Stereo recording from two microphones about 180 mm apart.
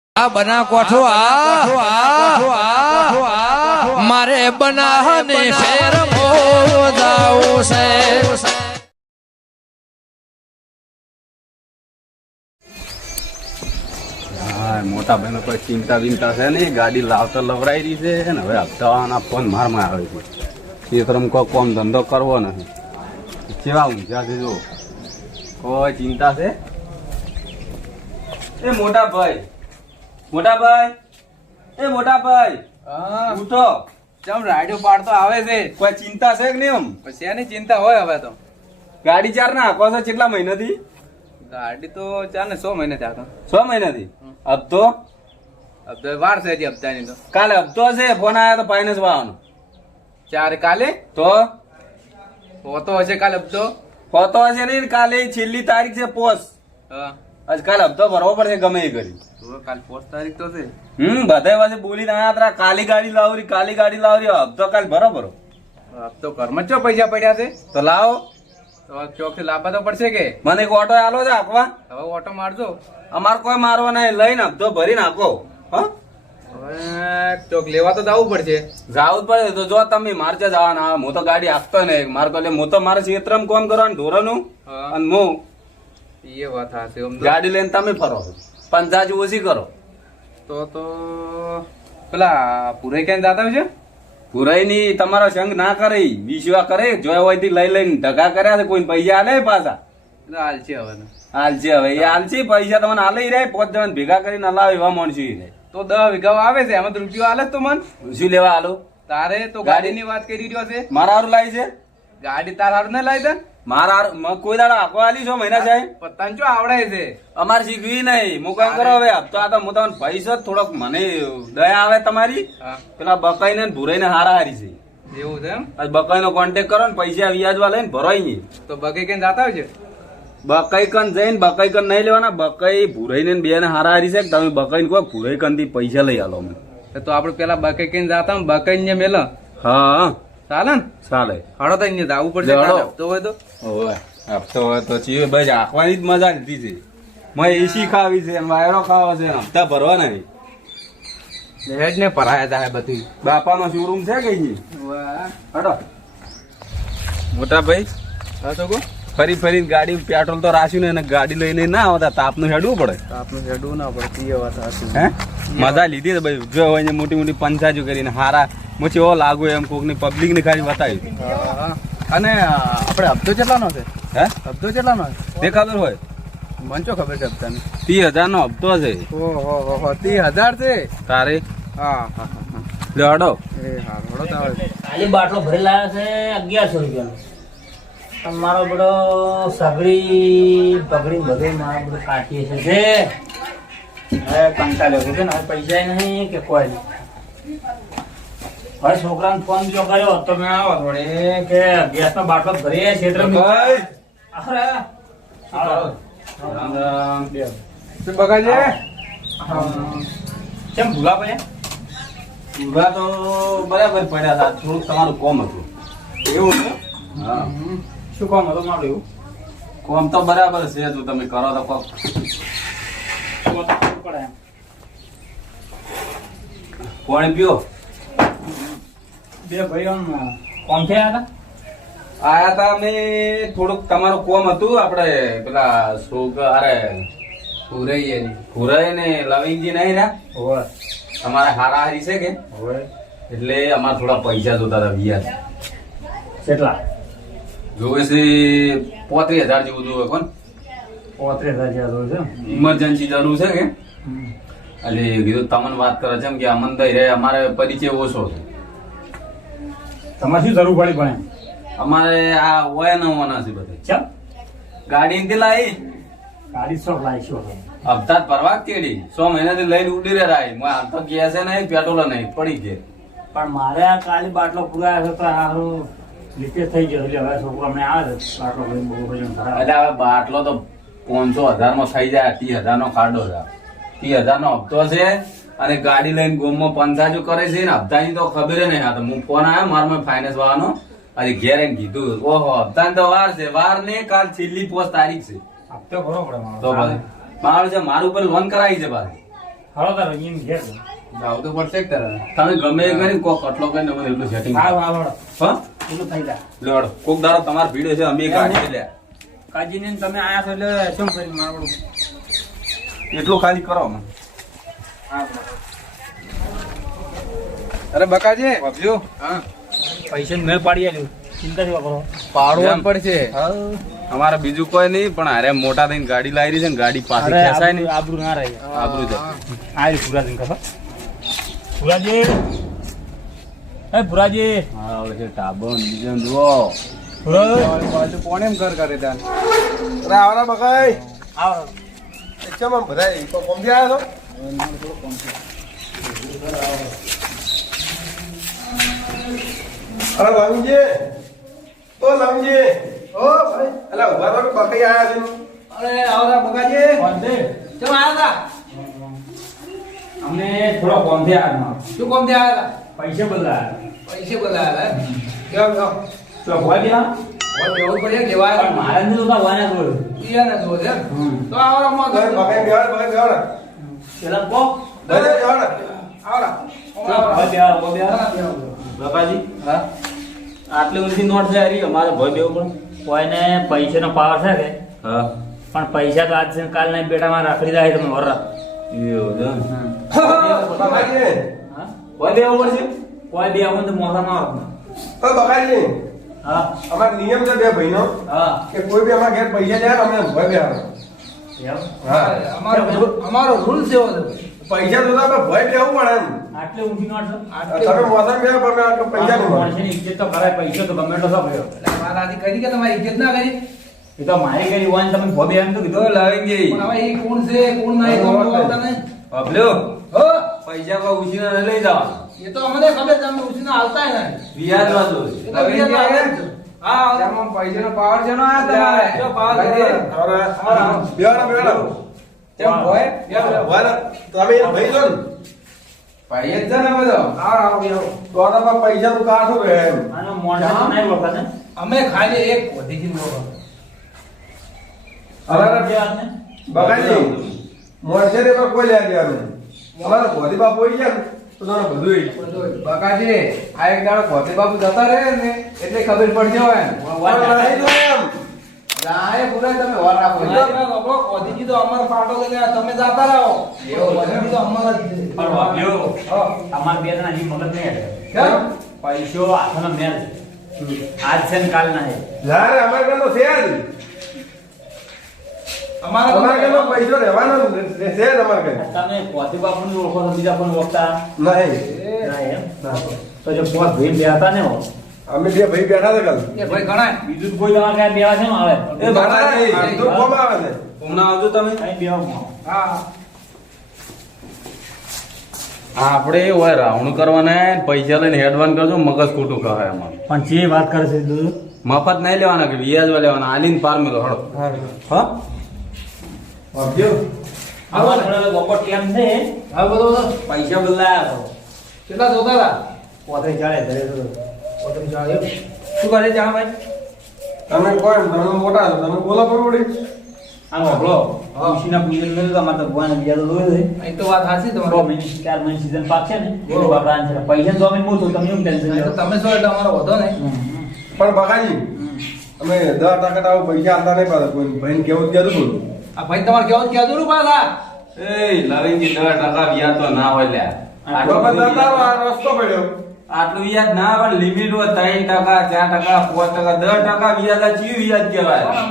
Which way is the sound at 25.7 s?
5° left (ahead or behind).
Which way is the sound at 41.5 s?
5° right (ahead or behind).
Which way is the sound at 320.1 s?
5° right (ahead or behind).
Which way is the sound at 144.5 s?
20° left (ahead or behind).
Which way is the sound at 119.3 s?
5° left (ahead or behind).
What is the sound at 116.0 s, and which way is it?
A man's voice, 10° right (ahead or behind).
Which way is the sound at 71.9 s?
5° right (ahead or behind).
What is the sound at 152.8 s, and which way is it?
Speech, 15° right (ahead or behind).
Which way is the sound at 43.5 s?
15° left (ahead or behind).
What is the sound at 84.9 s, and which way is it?
A man's voice, 10° left (ahead or behind).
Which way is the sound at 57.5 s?
15° left (ahead or behind).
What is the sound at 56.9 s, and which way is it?
A man's voice, 5° right (ahead or behind).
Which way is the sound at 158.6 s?
10° right (ahead or behind).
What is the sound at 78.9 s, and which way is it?
A man's voice, 10° left (ahead or behind).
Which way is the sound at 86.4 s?
5° right (ahead or behind).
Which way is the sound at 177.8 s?
Centre (ahead or behind).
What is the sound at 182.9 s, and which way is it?
Speech, 10° right (ahead or behind).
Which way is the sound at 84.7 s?
Centre (ahead or behind).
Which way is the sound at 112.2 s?
5° right (ahead or behind).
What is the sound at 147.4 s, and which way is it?
A man's voice, 5° left (ahead or behind).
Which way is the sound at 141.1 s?
10° left (ahead or behind).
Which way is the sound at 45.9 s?
5° right (ahead or behind).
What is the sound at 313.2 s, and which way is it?
A man's voice, centre (ahead or behind).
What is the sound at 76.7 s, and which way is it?
Speech, 10° right (ahead or behind).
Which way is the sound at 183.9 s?
20° left (ahead or behind).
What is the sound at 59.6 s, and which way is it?
Speech, centre (ahead or behind).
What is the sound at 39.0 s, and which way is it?
A man's voice, 10° left (ahead or behind).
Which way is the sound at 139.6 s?
10° left (ahead or behind).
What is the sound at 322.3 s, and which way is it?
Speech, 10° left (ahead or behind).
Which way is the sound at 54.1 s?
5° left (ahead or behind).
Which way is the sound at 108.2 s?
15° left (ahead or behind).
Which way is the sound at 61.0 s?
10° left (ahead or behind).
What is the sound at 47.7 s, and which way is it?
Speech, 10° left (ahead or behind).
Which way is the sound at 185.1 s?
5° right (ahead or behind).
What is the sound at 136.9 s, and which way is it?
A man's voice, 5° right (ahead or behind).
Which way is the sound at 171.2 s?
15° left (ahead or behind).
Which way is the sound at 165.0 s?
Centre (ahead or behind).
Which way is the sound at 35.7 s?
20° left (ahead or behind).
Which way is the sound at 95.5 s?
10° left (ahead or behind).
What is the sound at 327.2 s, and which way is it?
Speech, 15° right (ahead or behind).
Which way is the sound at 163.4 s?
10° left (ahead or behind).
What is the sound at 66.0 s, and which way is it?
A man's voice, 10° right (ahead or behind).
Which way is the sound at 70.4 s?
15° left (ahead or behind).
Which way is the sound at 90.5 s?
10° right (ahead or behind).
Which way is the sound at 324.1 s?
Centre (ahead or behind).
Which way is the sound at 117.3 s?
10° left (ahead or behind).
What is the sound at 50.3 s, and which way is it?
A man's voice, 10° right (ahead or behind).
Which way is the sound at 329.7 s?
5° left (ahead or behind).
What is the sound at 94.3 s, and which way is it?
A man's voice, 15° left (ahead or behind).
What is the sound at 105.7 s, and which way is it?
A man's voice, 5° right (ahead or behind).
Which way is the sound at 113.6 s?
15° left (ahead or behind).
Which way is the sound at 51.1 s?
15° left (ahead or behind).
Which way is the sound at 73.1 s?
10° left (ahead or behind).